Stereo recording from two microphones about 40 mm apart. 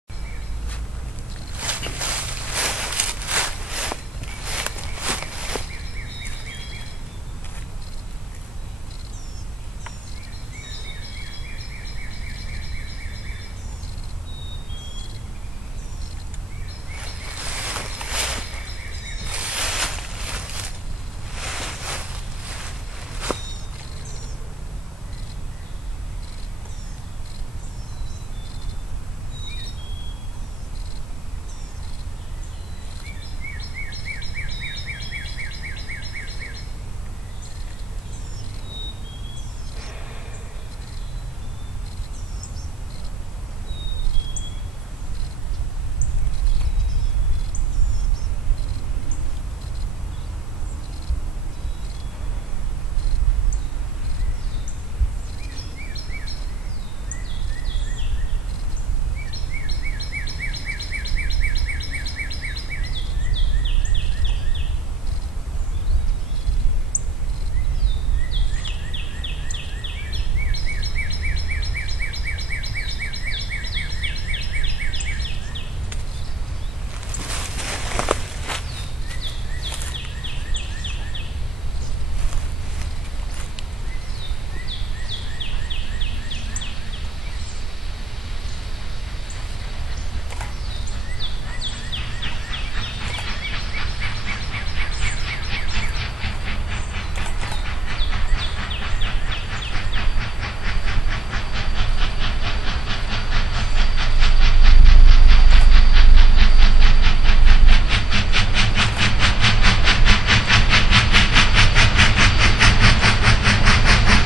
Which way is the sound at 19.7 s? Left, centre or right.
Centre.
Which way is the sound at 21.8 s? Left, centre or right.
Right.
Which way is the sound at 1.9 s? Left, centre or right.
Right.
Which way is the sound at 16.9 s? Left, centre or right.
Right.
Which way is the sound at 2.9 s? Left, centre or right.
Right.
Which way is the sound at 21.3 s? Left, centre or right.
Centre.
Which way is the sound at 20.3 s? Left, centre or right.
Right.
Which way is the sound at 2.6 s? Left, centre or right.
Centre.